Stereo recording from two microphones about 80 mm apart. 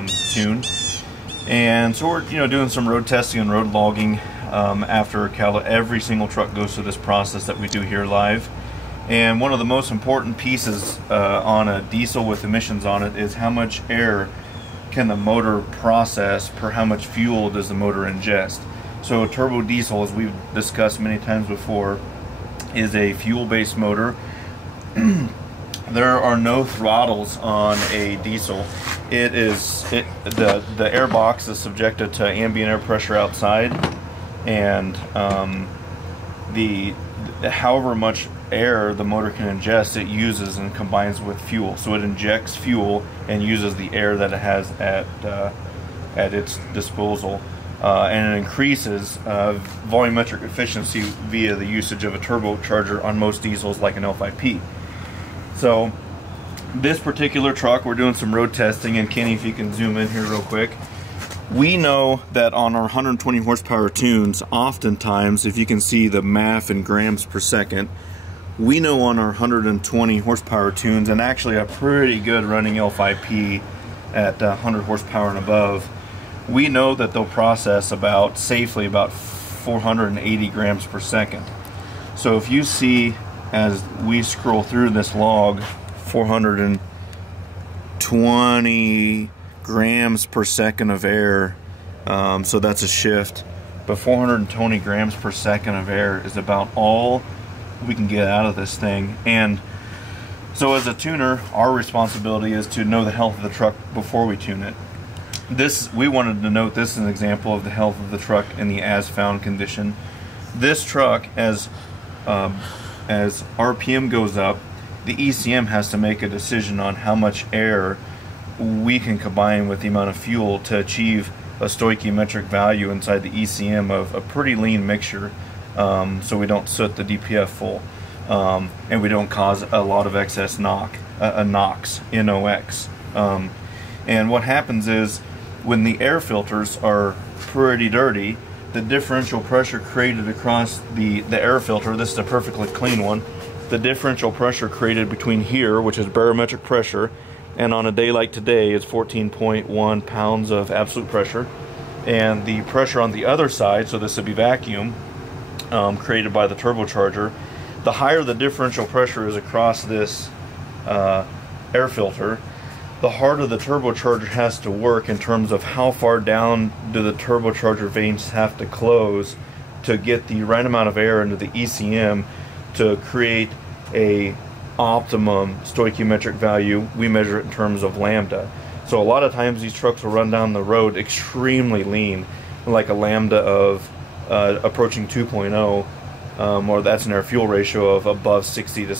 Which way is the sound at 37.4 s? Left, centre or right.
Centre.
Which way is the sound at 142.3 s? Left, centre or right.
Right.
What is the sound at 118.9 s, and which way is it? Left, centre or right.
Speech, centre.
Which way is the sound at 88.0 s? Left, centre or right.
Right.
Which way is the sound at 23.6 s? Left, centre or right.
Centre.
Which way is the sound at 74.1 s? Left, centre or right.
Centre.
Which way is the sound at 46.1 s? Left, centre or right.
Centre.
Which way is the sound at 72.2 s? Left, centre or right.
Right.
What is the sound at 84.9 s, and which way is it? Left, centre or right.
Speech, right.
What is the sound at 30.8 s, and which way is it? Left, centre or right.
Speech, centre.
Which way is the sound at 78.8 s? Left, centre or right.
Centre.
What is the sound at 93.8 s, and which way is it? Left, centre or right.
Speech, right.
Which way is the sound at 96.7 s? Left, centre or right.
Centre.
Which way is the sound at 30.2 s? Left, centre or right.
Centre.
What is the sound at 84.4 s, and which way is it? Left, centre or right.
Speech, centre.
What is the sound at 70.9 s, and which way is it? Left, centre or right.
Speech, right.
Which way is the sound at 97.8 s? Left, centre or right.
Centre.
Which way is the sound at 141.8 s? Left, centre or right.
Centre.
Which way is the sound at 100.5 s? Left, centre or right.
Centre.